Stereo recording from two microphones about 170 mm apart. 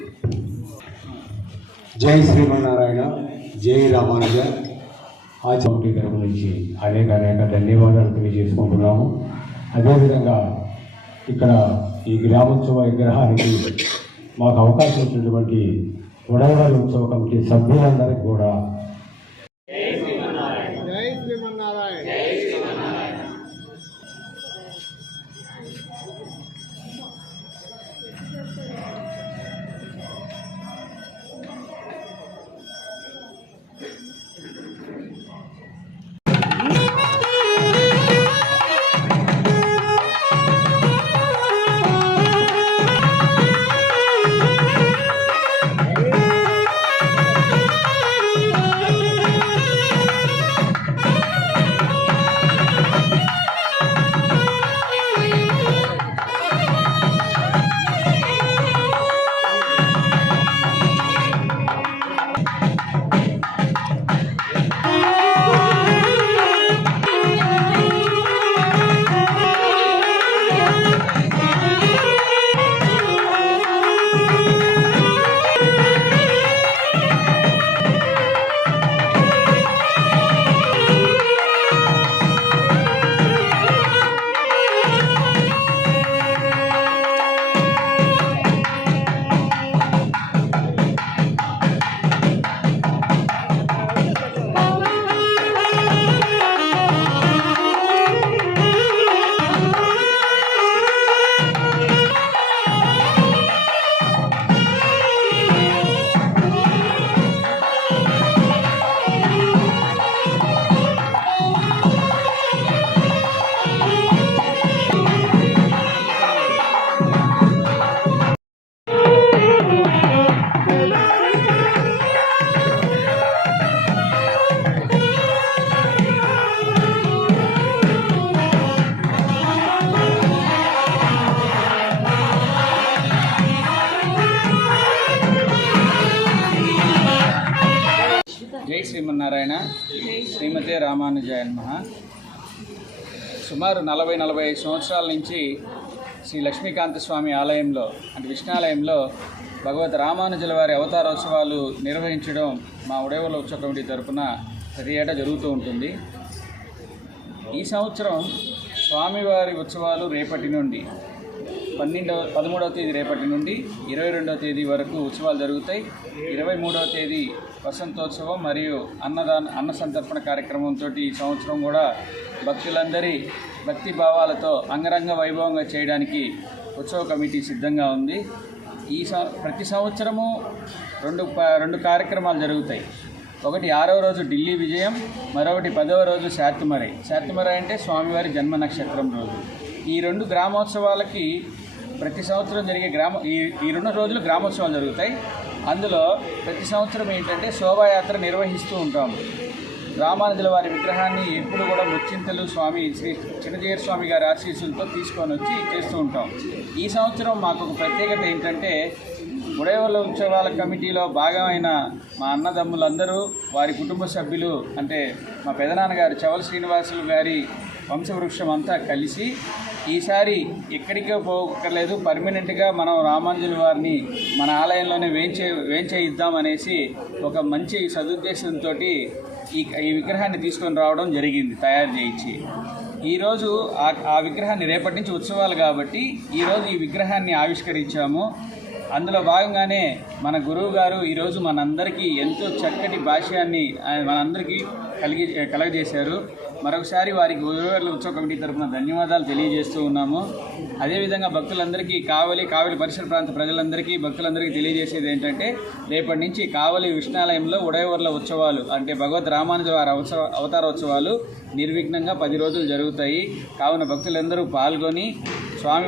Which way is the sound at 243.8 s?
25° right (ahead or behind).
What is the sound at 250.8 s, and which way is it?
A man's voice, 30° right (ahead or behind).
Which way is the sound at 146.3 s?
30° right (ahead or behind).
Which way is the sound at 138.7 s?
35° right (ahead or behind).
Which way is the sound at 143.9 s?
30° right (ahead or behind).